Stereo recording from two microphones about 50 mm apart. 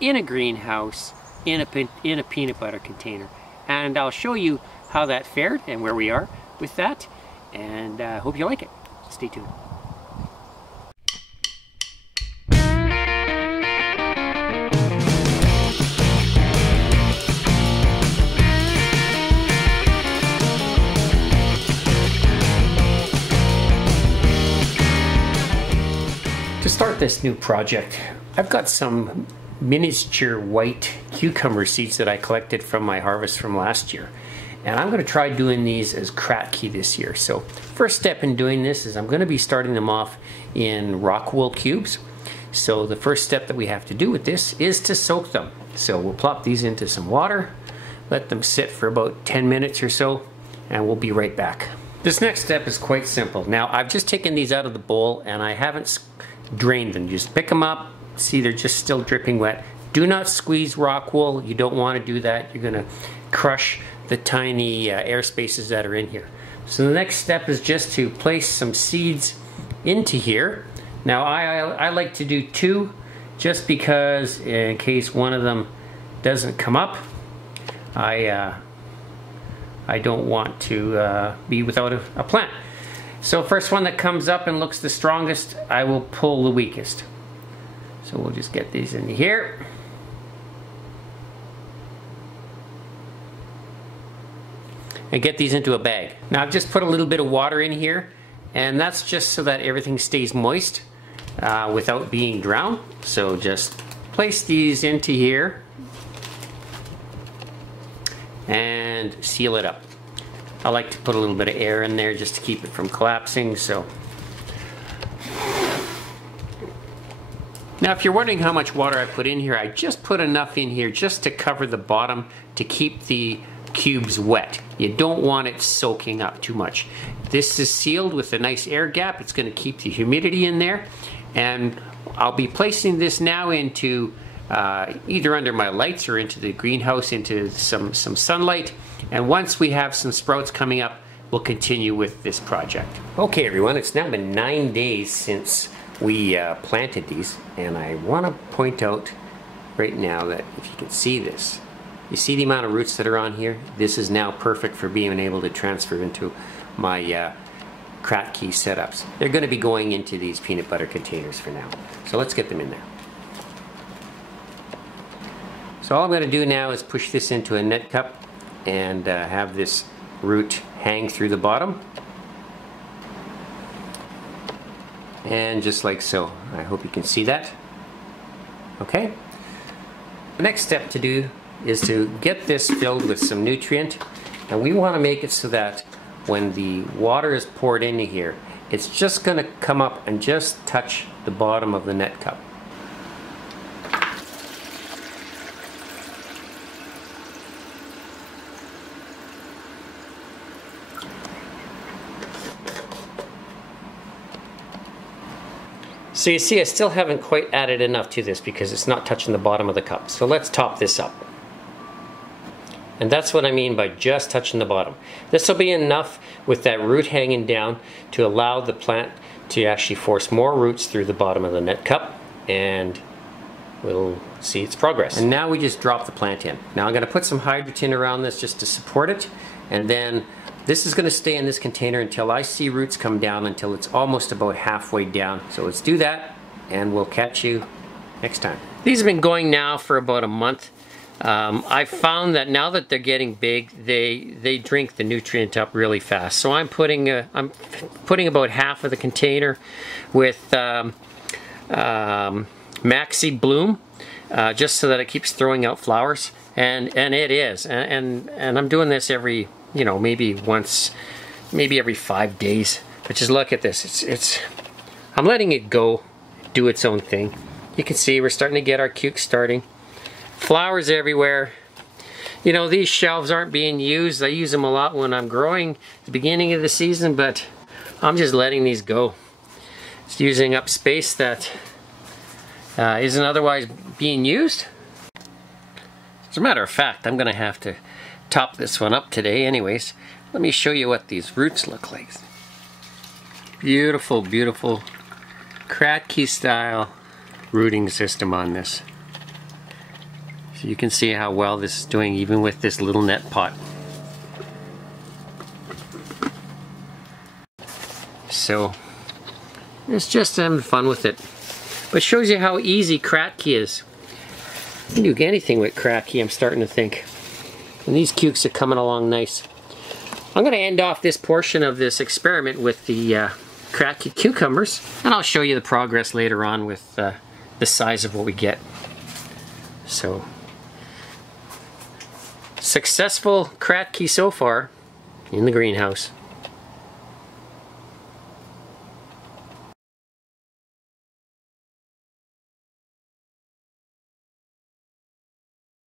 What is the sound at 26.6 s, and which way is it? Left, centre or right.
Music, right.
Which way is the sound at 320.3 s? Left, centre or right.
Centre.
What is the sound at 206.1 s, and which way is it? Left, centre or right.
Speech, centre.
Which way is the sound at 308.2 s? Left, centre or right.
Centre.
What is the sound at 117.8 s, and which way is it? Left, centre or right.
Speech, right.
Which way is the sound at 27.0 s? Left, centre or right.
Right.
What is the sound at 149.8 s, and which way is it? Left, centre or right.
Speech, right.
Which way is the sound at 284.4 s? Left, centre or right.
Centre.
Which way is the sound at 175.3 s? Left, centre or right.
Right.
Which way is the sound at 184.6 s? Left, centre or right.
Right.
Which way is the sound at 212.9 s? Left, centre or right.
Centre.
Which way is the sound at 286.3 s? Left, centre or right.
Centre.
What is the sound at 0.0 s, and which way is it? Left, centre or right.
Speech, centre.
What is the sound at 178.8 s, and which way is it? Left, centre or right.
Speech, right.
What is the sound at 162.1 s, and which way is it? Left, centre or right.
Speech, right.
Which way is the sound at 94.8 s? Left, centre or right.
Right.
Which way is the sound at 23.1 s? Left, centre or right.
Centre.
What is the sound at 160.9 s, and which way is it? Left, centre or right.
Speech, right.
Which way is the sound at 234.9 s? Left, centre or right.
Right.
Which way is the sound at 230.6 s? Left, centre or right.
Right.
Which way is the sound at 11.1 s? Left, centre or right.
Centre.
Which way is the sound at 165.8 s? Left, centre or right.
Right.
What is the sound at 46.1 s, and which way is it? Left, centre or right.
Speech, right.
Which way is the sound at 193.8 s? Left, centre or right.
Centre.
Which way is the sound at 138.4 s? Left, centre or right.
Right.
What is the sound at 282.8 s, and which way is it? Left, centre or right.
Speech, centre.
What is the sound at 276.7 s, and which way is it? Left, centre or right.
Speech, centre.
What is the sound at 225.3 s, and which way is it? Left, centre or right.
Speech, right.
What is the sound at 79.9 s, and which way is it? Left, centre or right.
Speech, right.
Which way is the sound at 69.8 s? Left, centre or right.
Right.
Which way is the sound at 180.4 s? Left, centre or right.
Right.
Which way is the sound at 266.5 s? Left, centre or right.
Left.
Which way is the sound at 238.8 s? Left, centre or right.
Centre.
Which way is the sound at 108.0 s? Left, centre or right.
Right.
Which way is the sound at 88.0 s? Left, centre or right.
Right.